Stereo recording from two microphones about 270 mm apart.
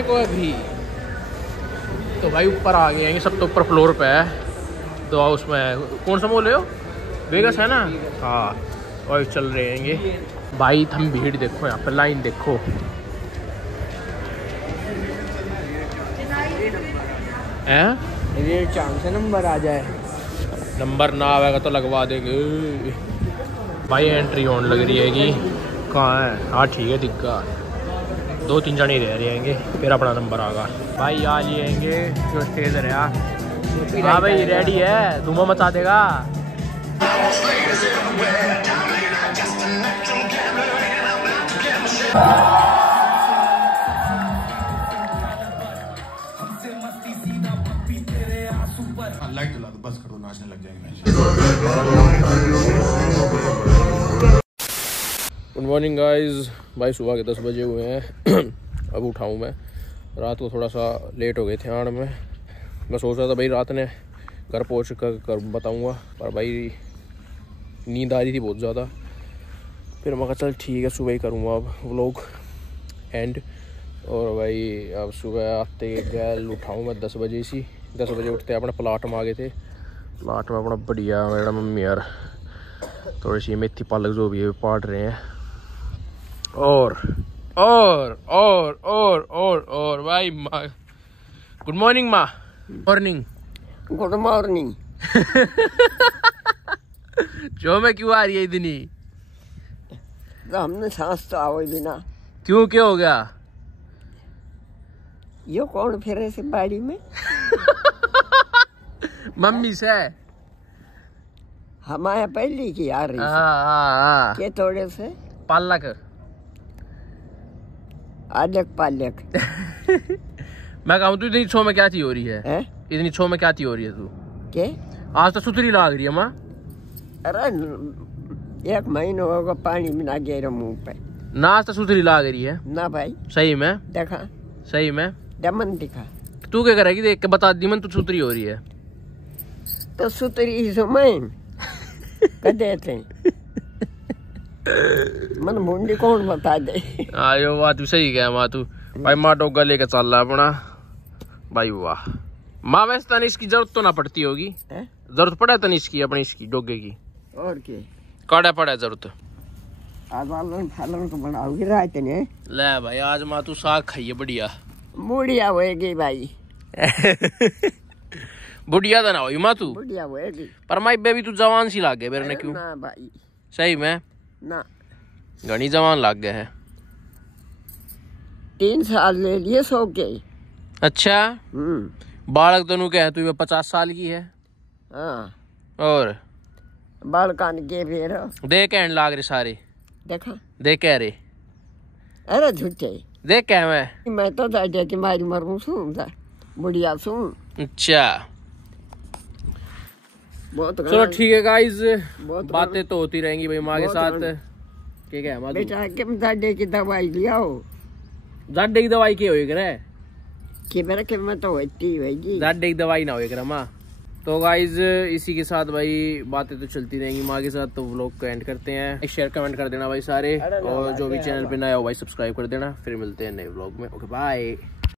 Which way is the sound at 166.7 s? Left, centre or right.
Centre.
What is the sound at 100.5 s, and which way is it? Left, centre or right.
Speech, centre.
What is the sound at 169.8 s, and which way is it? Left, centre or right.
Speech, centre.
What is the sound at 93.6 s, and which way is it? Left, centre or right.
Speech, centre.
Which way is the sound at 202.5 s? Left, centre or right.
Centre.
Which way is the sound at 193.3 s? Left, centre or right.
Centre.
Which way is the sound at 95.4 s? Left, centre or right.
Centre.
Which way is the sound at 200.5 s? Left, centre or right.
Left.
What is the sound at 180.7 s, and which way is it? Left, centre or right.
Speech, centre.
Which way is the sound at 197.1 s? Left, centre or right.
Centre.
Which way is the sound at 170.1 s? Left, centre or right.
Centre.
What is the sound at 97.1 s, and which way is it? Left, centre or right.
Speech, centre.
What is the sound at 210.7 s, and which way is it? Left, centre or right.
Speech, centre.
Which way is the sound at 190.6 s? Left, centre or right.
Centre.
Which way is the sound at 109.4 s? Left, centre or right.
Centre.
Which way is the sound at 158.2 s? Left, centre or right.
Centre.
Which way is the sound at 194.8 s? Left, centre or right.
Centre.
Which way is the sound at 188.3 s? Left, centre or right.
Centre.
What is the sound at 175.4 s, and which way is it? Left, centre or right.
A man's voice, centre.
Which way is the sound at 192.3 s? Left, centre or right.
Centre.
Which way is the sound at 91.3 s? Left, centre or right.
Centre.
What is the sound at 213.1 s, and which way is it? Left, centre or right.
Speech, centre.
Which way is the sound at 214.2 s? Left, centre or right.
Centre.